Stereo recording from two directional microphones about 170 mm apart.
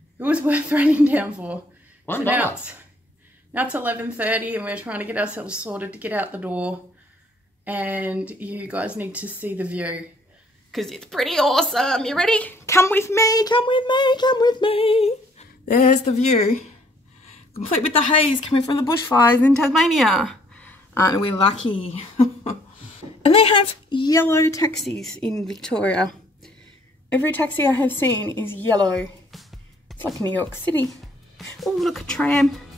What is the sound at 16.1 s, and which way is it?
A woman's voice, 40° left (ahead or behind).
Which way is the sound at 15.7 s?
55° left (ahead or behind).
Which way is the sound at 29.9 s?
Centre (ahead or behind).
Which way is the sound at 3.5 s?
10° right (ahead or behind).